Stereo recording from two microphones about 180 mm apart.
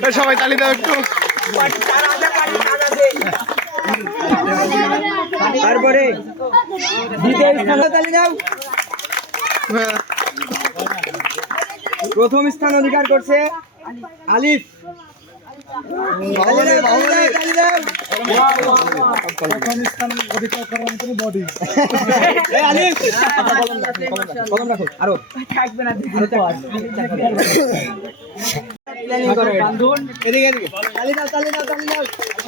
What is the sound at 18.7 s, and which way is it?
A man's voice, 60° left (ahead or behind).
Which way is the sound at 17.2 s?
50° right (ahead or behind).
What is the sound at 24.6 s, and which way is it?
Speech, 45° right (ahead or behind).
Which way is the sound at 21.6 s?
45° right (ahead or behind).